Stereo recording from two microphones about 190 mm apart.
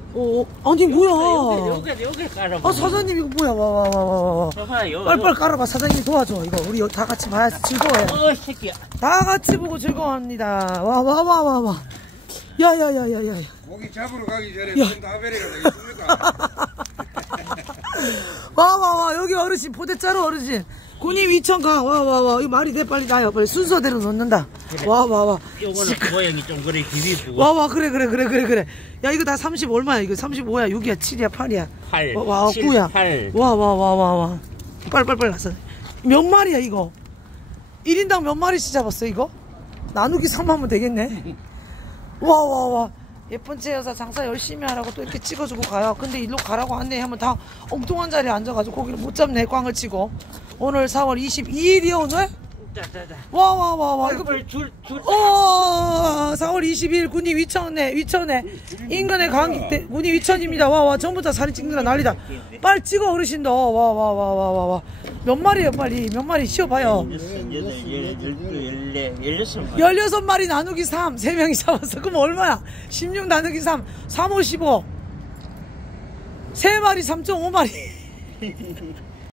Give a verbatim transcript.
어, 아니 뭐야? 여기 여기 깔아봐. 아 사장님 이거 뭐야? 와 와 와 와 와. 빨리 빨리 깔아봐. 사장님 도와줘. 이거 우리 다 같이 봐야지 즐거워요. 어 새끼야. 다 같이 보고 즐거워합니다. 와 와 와 와 와. 야야야야야. 고기 잡으러 가기 전에 돈 다 베리가 되겠습니까? 와 와 와 여기 어르신 포대자루 어르신. 군임 이천 가. 와 와 와 이거 말이 돼 빨리 나요. 빨리 순서대로 넣는다. 그래. 와 와 와. 요거는 모양이 좀 그래 길이 있고. 와 와 그래 그래 그래 그래 그래. 야 이거 다 삼십 얼마야 이거? 삼십오야 육이야 칠이야 팔이야. 팔. 와, 와 구야. 와 와 와 와 와. 빨리 빨리 빨리 갔어. 몇 마리야 이거? 일 인당 몇 마리씩 잡았어 이거? 나누기 삼 하면 되겠네. 와 와 와. 예쁜째 여사 장사 열심히 하라고 또 이렇게 찍어주고 가요. 근데 일로 가라고 안내하면 다 엉뚱한 자리에 앉아가지고 고기를 못 잡네. 꽝을 치고. 오늘 사월 이십이일이요 오늘? 와 와 와 와 이거 줄 줄. 어 사월 이십이일 군이 위천에 위천에 인근의 강기 군이 위천입니다. 와 와 전부 다 사진 찍느라 난리다. 빨리 찍어 어르신도. 와 와 와 와 와 와 몇 마리요 빨리 몇 마리 씌워봐요. 열여섯 마리 나누기 삼 세 명이 잡았어. 그럼 얼마야? 십육 나누기 삼 삼, 오, 십오 세 마리 삼 점 오 마리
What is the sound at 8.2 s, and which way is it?
Speech, 35° left (ahead or behind).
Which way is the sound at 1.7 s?
65° left (ahead or behind).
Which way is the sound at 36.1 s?
50° left (ahead or behind).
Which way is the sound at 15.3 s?
15° left (ahead or behind).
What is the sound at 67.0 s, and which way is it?
Speech, 25° right (ahead or behind).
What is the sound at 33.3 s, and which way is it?
Speech, 10° left (ahead or behind).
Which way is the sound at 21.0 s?
35° left (ahead or behind).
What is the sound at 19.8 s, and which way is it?
Speech, 15° left (ahead or behind).